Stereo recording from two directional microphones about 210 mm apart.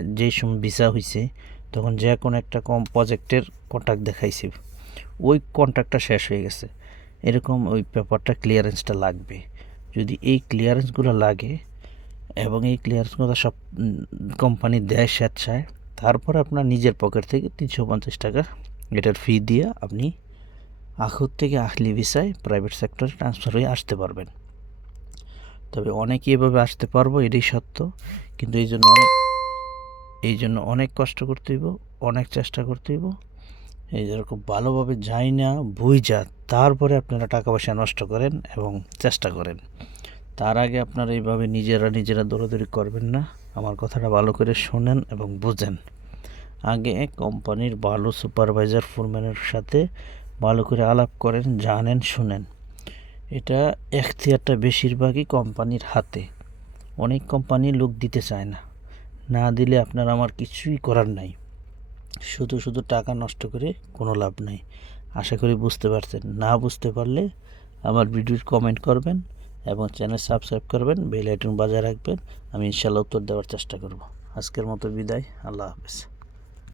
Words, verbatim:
যেই সময় ভিসা হয়েছে তখন যে কোনো একটা কম প্রজেক্টের কন্ট্রাক্ট দেখাইছে, ওই কন্ট্রাক্টটা শেষ হয়ে গেছে, এরকম ওই পেপারটা ক্লিয়ারেন্সটা লাগবে। যদি এই ক্লিয়ারেন্সগুলো লাগে এবং এই ক্লিয়ারেন্সগুলো সব কোম্পানি দেয় স্বেচ্ছায়, তারপর আপনার নিজের পকেট থেকে তিনশো পঞ্চাশ টাকা এটার ফি দিয়ে আপনি আখুর থেকে আহলি ভিসায় প্রাইভেট সেক্টরে ট্রান্সফার হয়ে আসতে পারবেন। তবে অনেকেই এভাবে আসতে পারবো, এটাই সত্য, কিন্তু এই জন্য অনেক এই জন্য অনেক কষ্ট করতে হইব, অনেক চেষ্টা করতে হইব। এই যেরকম ভালোভাবে যাই না বুঝা তারপরে আপনারা টাকা পয়সা নষ্ট করেন এবং চেষ্টা করেন। তার আগে আপনারা এইভাবে নিজেরা নিজেরা দৌড়াদৌড়ি করবেন না। আমার কথাটা ভালো করে শোনেন এবং বুঝেন। আগে কোম্পানির ভালো সুপারভাইজার ফোরম্যানের সাথে ভালো করে আলাপ করেন, জানেন, শুনেন। এটা এখতিয়ারটা বেশিরভাগই কোম্পানির হাতে। অনেক কোম্পানি লোক দিতে চায় না, না দিলে আপনার আমার কিছুই করার নাই। শুধু শুধু টাকা নষ্ট করে কোনো লাভ নাই। আশা করি বুঝতে পারছেন। না বুঝতে পারলে আমার ভিডিওর কমেন্ট করবেন এবং চ্যানেল সাবস্ক্রাইব করবেন, বেল আইকন বাজায় রাখবেন। আমি ইনশাআল্লাহ উত্তর দেওয়ার চেষ্টা করব। আজকের মতো বিদায়, আল্লাহ হাফেজ।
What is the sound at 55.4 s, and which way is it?
Speech, 20° right (ahead or behind).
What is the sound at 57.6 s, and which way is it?
A man's voice, 30° right (ahead or behind).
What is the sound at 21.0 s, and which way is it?
Speech, 25° right (ahead or behind).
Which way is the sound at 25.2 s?
25° right (ahead or behind).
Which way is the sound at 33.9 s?
30° right (ahead or behind).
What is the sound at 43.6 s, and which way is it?
Speech, 35° right (ahead or behind).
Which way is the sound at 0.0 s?
40° right (ahead or behind).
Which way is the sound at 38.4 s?
35° right (ahead or behind).